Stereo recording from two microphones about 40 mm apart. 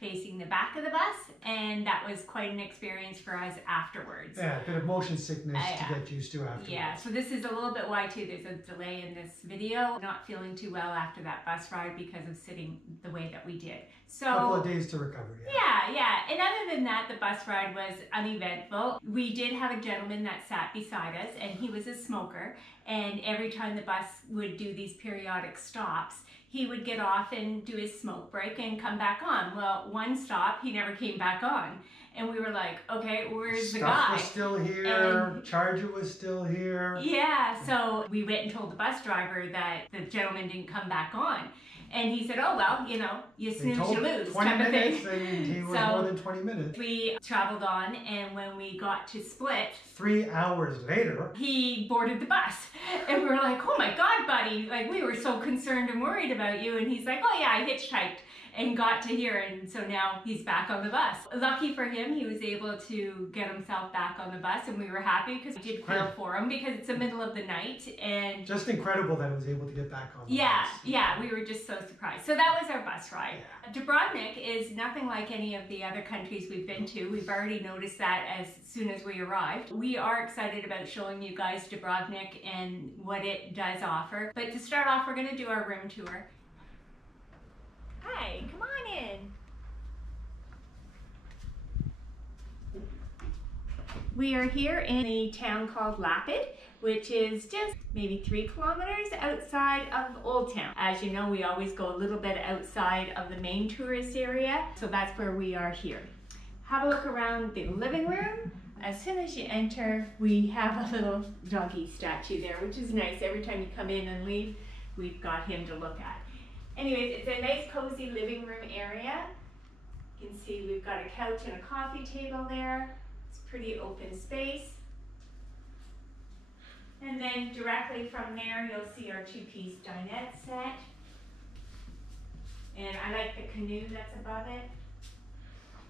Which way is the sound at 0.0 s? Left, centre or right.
Centre.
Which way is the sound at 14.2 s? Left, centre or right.
Centre.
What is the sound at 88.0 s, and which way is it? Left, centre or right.
Speech, centre.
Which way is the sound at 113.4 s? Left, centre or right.
Left.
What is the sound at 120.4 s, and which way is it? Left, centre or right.
A woman's voice, centre.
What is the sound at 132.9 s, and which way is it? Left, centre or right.
A woman's voice, centre.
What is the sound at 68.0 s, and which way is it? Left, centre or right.
A woman's voice, centre.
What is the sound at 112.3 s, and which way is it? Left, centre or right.
A woman's voice, left.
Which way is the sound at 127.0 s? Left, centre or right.
Centre.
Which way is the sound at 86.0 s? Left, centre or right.
Centre.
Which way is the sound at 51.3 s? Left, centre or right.
Centre.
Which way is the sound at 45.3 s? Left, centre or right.
Centre.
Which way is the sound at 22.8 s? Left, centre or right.
Centre.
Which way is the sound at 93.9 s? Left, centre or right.
Centre.